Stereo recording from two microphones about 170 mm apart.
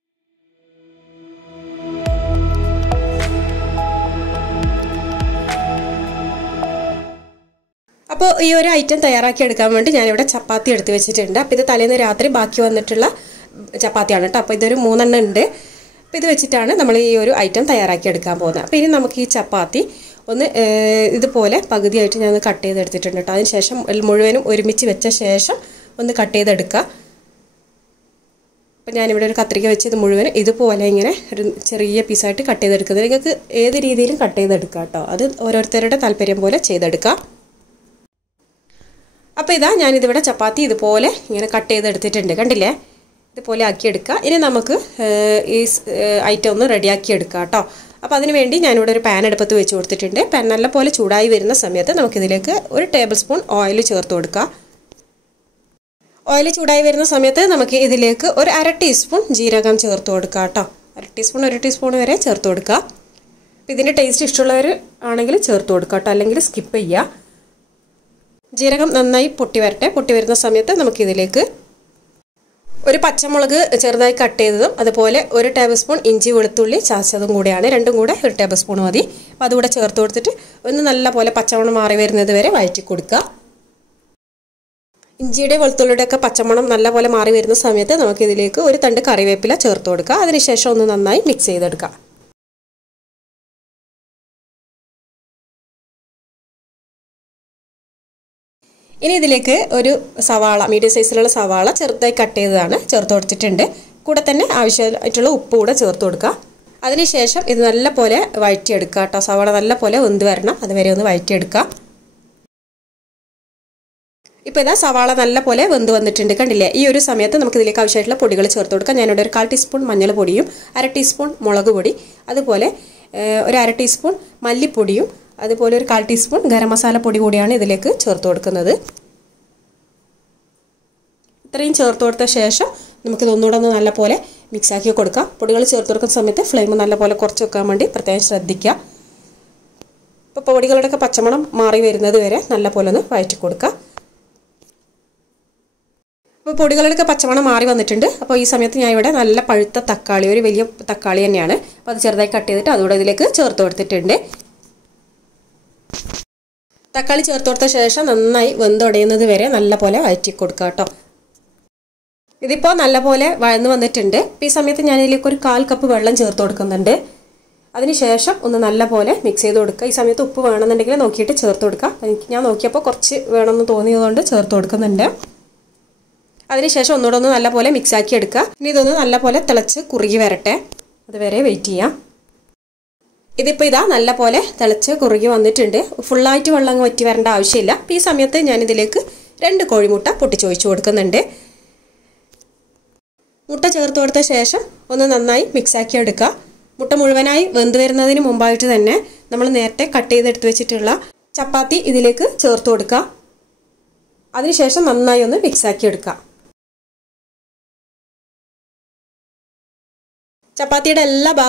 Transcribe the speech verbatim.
അപ്പോൾ ഈ ഒരു ഐറ്റം തയ്യാറാക്കി എടുക്കാൻ വേണ്ടി ഞാനിവിടെ ചപ്പാത്തി എടുത്ത് വെച്ചിട്ടുണ്ട്. അപ്പോൾ ഇത് തലേന്ന് രാത്രി ബാക്കി വന്നിട്ടുള്ള ചപ്പാത്തിയാണ് കേട്ടോ. അപ്പോൾ ഇതൊരു മൂന്നെണ്ണം ഉണ്ട്. അപ്പോൾ ഇത് വെച്ചിട്ടാണ് നമ്മൾ ഈ ഒരു ഐറ്റം തയ്യാറാക്കി എടുക്കാൻ പോകുന്നത്. അപ്പോൾ ഇനി നമുക്ക് ഈ ചപ്പാത്തി ഒന്ന് ഇതുപോലെ പകുതിയായിട്ട് ഞാൻ ഒന്ന് കട്ട് ചെയ്തെടുത്തിട്ടുണ്ട് കേട്ടോ. അതിന് ശേഷം മുഴുവനും ഒരുമിച്ച് വെച്ച ശേഷം ഒന്ന് കട്ട് ചെയ്തെടുക്കുക. അപ്പോൾ ഞാനിവിടെ ഒരു കത്രിക വെച്ച് ഇത് മുഴുവനും ഇതുപോലെ ഇങ്ങനെ ഒരു ചെറിയ പീസായിട്ട് കട്ട് ചെയ്തെടുക്കുന്നത്. നിങ്ങൾക്ക് ഏത് രീതിയിലും കട്ട് ചെയ്തെടുക്കാം കേട്ടോ. അത് ഓരോരുത്തരുടെ താല്പര്യം പോലെ ചെയ്തെടുക്കാം. അപ്പോൾ ഇതാ ഞാനിതിവിടെ ചപ്പാത്തി ഇതുപോലെ ഇങ്ങനെ കട്ട് ചെയ്തെടുത്തിട്ടുണ്ട്. കണ്ടില്ലേ? ഇതുപോലെ ആക്കിയെടുക്കുക. ഇനി നമുക്ക് ഈ ഐറ്റം ഒന്ന് റെഡിയാക്കി എടുക്കാം കേട്ടോ. അപ്പോൾ അതിന് വേണ്ടി ഞാനിവിടെ ഒരു പാൻ അടുപ്പത്ത് വെച്ച് കൊടുത്തിട്ടുണ്ട്. പാൻ നല്ലപോലെ ചൂടായി വരുന്ന സമയത്ത് നമുക്കിതിലേക്ക് ഒരു ടേബിൾ സ്പൂൺ ഓയിൽ ചേർത്ത് കൊടുക്കുക. ഓയിൽ ചൂടായി വരുന്ന സമയത്ത് നമുക്ക് ഇതിലേക്ക് ഒരു അര ടീസ്പൂൺ ജീരകം ചേർത്ത് കൊടുക്കുക കേട്ടോ. അര ടീസ്പൂൺ ഒരു ടീസ്പൂൺ വരെ ചേർത്ത് കൊടുക്കുക. അപ്പോൾ ഇതിൻ്റെ ടേസ്റ്റ് ഇഷ്ടമുള്ളവർ ആണെങ്കിൽ ചേർത്ത് കൊടുക്കുക കേട്ടോ, അല്ലെങ്കിൽ സ്കിപ്പ് ചെയ്യുക. ജീരകം നന്നായി പൊട്ടി വരട്ടെ. പൊട്ടി വരുന്ന സമയത്ത് നമുക്കിതിലേക്ക് ഒരു പച്ചമുളക് ചെറുതായി കട്ട് ചെയ്തതും അതുപോലെ ഒരു ടേബിൾ സ്പൂൺ ഇഞ്ചി വെളുത്തുള്ളി ചതച്ചതും കൂടെയാണ്. രണ്ടും കൂടെ ഒരു ടേബിൾ സ്പൂൺ മതി. അപ്പോൾ അതുകൂടെ ചേർത്ത് കൊടുത്തിട്ട് ഒന്ന് നല്ല പോലെ പച്ചമണം മാറി വരുന്നത് വരെ വഴറ്റി കൊടുക്കുക. ഇഞ്ചിയുടെ വെളുത്തുള്ളിയുടെ ഒക്കെ പച്ചമണം നല്ല പോലെ മാറി വരുന്ന സമയത്ത് നമുക്കിതിലേക്ക് ഒരു തണ്ട് കറിവേപ്പില ചേർത്ത് കൊടുക്കുക. അതിനുശേഷം ഒന്ന് നന്നായി മിക്സ് ചെയ്തെടുക്കുക. ഇനി ഇതിലേക്ക് ഒരു സവാള, മീഡിയം സൈസിലുള്ള സവാള ചെറുതായി കട്ട് ചെയ്തതാണ് ചേർത്ത് കൊടുത്തിട്ടുണ്ട്. കൂടെ തന്നെ ആവശ്യമായിട്ടുള്ള ഉപ്പ് കൂടെ ചേർത്ത് കൊടുക്കുക. അതിനുശേഷം ഇത് നല്ല പോലെ വഴറ്റിയെടുക്കുക കേട്ടോ. സവാള നല്ല പോലെ വെന്ത് വരണം, അതുവരെ ഒന്ന് വഴറ്റിയെടുക്കുക. ഇപ്പോൾ ഇതാ സവാള നല്ല പോലെ വെന്ത് വന്നിട്ടുണ്ട്. കണ്ടില്ലേ? ഈ ഒരു സമയത്ത് നമുക്ക് ഇതിലേക്ക് ആവശ്യമായിട്ടുള്ള പൊടികൾ ചേർത്ത് കൊടുക്കാം. ഞാനിവിടെ ഒരു കാൽ ടീസ്പൂൺ മഞ്ഞൾ പൊടിയും അര ടീസ്പൂൺ മുളക് പൊടി, അതുപോലെ ഒരു അര ടീസ്പൂൺ മല്ലിപ്പൊടിയും അതുപോലെ ഒരു കാൽ ടീസ്പൂൺ ഗരം മസാല പൊടി കൂടിയാണ് ഇതിലേക്ക് ചേർത്ത് കൊടുക്കുന്നത്. ഇത്രയും ചേർത്ത് കൊടുത്ത ശേഷം നമുക്കിതൊന്നുകൂടെ ഒന്ന് നല്ല പോലെ മിക്സാക്കി കൊടുക്കാം. പൊടികൾ ചേർത്ത് കൊടുക്കുന്ന സമയത്ത് ഫ്ലെയിം നല്ല പോലെ കുറച്ച് വെക്കാൻ വേണ്ടി പ്രത്യേകം ശ്രദ്ധിക്കുക. ഇപ്പോൾ പൊടികളുടെയൊക്കെ പച്ചമണം മാറി വരുന്നത് വരെ നല്ല പോലെ ഒന്ന് വഴറ്റി കൊടുക്കുക. അപ്പോൾ പൊടികളുടെയൊക്കെ പച്ചമണം മാറി വന്നിട്ടുണ്ട്. അപ്പോൾ ഈ സമയത്ത് ഞാൻ ഇവിടെ നല്ല പഴുത്ത തക്കാളി, ഒരു വലിയ തക്കാളി തന്നെയാണ്, അപ്പോൾ അത് ചെറുതായി കട്ട് ചെയ്തിട്ട് അതുകൂടെ ഇതിലേക്ക് ചേർത്ത് കൊടുത്തിട്ടുണ്ട്. തക്കാളി ചേർത്ത് കൊടുത്ത ശേഷം നന്നായി വെന്തുടയുന്നത് വരെ നല്ല പോലെ വഴറ്റി കൊടുക്കുക കേട്ടോ. ഇതിപ്പോൾ നല്ല പോലെ വഴന്ന് വന്നിട്ടുണ്ട്. ഈ സമയത്ത് ഞാൻ ഇതിലേക്ക് ഒരു കാൽ കപ്പ് വെള്ളം ചേർത്ത് കൊടുക്കുന്നുണ്ട്. അതിനുശേഷം ഒന്ന് നല്ല പോലെ മിക്സ് ചെയ്ത് കൊടുക്കുക. ഈ സമയത്ത് ഉപ്പ് വേണമെന്നുണ്ടെങ്കിൽ നോക്കിയിട്ട് ചേർത്ത് കൊടുക്കുക. എനിക്ക് ഞാൻ നോക്കിയപ്പോൾ കുറച്ച് വേണമെന്ന് തോന്നിയതുകൊണ്ട് ചേർത്ത് കൊടുക്കുന്നുണ്ട്. അതിനുശേഷം ഒന്നുകൂടെ ഒന്ന് നല്ല പോലെ മിക്സാക്കി എടുക്കുക. ഇനി ഇതൊന്ന് നല്ല പോലെ തിളച്ച് കുറുകി വരട്ടെ, അതുവരെ വെയിറ്റ് ചെയ്യാം. ഇതിപ്പോൾ ഇതാ നല്ല പോലെ തിളച്ച് കുറുകി വന്നിട്ടുണ്ട്. ഫുള്ളായിട്ട് വെള്ളം വറ്റി വരേണ്ട ആവശ്യമില്ല. അപ്പോൾ ഈ സമയത്ത് ഞാനിതിലേക്ക് രണ്ട് കോഴിമുട്ട പൊട്ടിച്ചൊഴിച്ച് കൊടുക്കുന്നുണ്ട്. മുട്ട ചേർത്ത് കൊടുത്ത ശേഷം ഒന്ന് നന്നായി മിക്സാക്കി എടുക്കുക. മുട്ട മുഴുവനായി വെന്ത് വരുന്നതിന് മുമ്പായിട്ട് തന്നെ നമ്മൾ നേരത്തെ കട്ട് ചെയ്തെടുത്ത് വെച്ചിട്ടുള്ള ചപ്പാത്തി ഇതിലേക്ക് ചേർത്ത് കൊടുക്കുക. അതിനുശേഷം നന്നായി ഒന്ന് മിക്സാക്കി എടുക്കുക. ചപ്പാത്തിയുടെ എല്ലാ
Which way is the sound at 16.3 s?
10° right (ahead or behind).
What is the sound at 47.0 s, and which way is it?
A woman's voice, 5° left (ahead or behind).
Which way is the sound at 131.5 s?
5° left (ahead or behind).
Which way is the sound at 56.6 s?
40° right (ahead or behind).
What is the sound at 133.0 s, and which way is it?
Speech, 40° right (ahead or behind).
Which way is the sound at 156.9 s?
Centre (ahead or behind).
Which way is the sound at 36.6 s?
5° right (ahead or behind).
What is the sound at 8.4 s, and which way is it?
A woman's voice, 35° right (ahead or behind).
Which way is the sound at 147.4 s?
5° right (ahead or behind).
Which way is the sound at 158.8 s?
45° right (ahead or behind).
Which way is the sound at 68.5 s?
Centre (ahead or behind).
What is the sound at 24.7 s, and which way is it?
Speech, 10° right (ahead or behind).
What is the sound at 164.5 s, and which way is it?
A woman's voice, centre (ahead or behind).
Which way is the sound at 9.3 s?
15° right (ahead or behind).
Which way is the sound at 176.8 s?
Centre (ahead or behind).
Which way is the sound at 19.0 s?
5° right (ahead or behind).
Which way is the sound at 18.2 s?
35° right (ahead or behind).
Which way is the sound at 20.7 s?
40° right (ahead or behind).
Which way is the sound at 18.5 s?
15° right (ahead or behind).